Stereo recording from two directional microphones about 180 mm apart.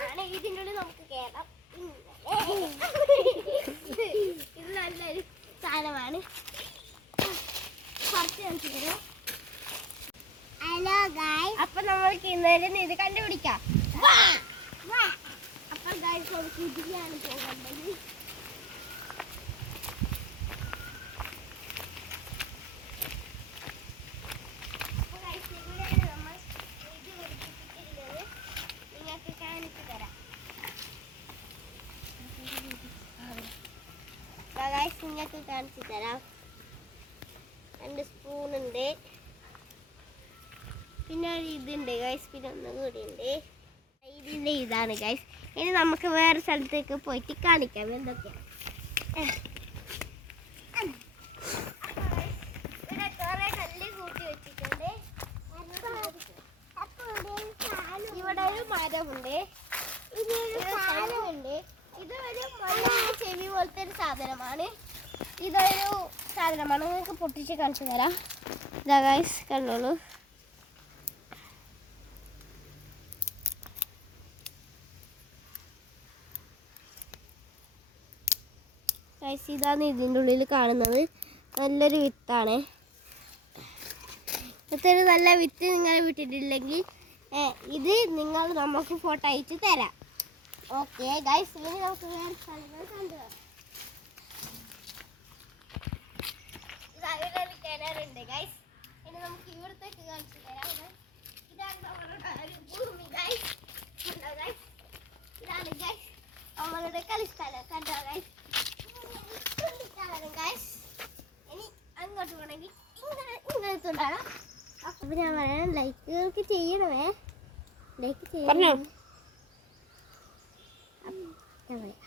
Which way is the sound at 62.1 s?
15° right (ahead or behind).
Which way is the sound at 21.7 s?
5° right (ahead or behind).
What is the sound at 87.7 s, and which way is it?
A child's voice, 20° right (ahead or behind).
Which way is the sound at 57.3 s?
5° right (ahead or behind).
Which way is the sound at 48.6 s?
55° right (ahead or behind).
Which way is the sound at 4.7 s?
20° left (ahead or behind).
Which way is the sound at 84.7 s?
40° right (ahead or behind).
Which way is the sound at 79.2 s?
10° right (ahead or behind).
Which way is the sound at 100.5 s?
Centre (ahead or behind).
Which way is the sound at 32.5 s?
Centre (ahead or behind).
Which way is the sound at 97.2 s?
5° right (ahead or behind).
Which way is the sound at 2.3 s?
5° right (ahead or behind).